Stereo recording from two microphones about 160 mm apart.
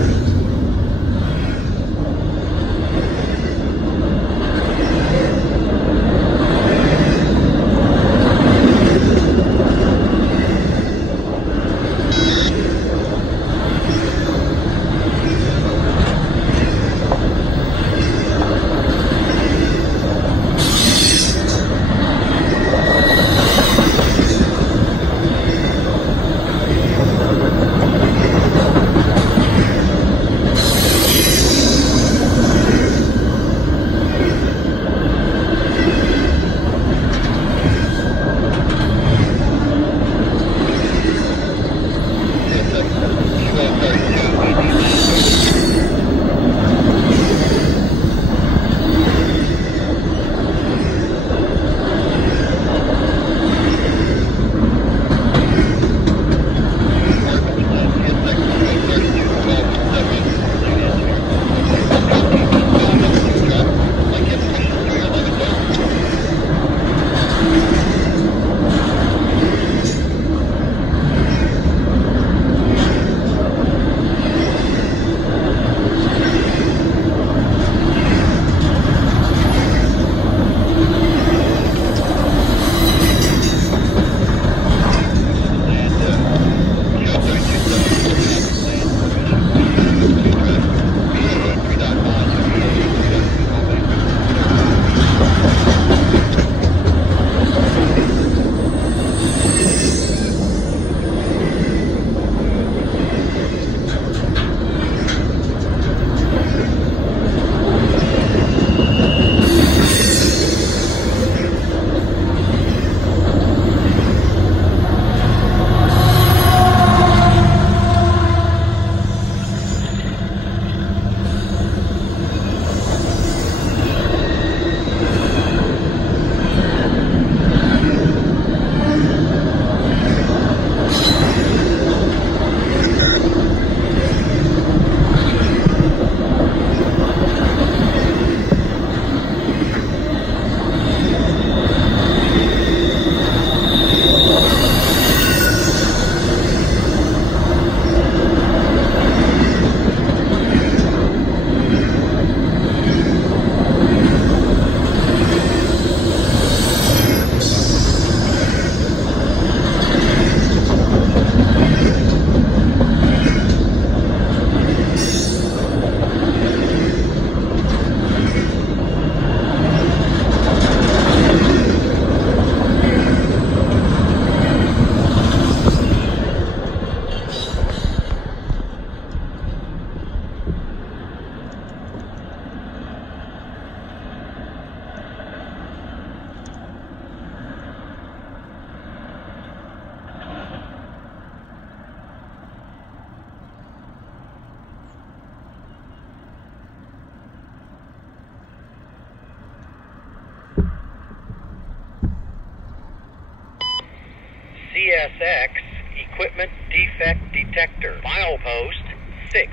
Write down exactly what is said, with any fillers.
C S X Equipment Defect Detector, Milepost six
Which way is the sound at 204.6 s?
Centre (ahead or behind).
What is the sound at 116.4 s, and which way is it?
Vehicle, 20° right (ahead or behind).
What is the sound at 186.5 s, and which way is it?
Vehicle, 5° right (ahead or behind).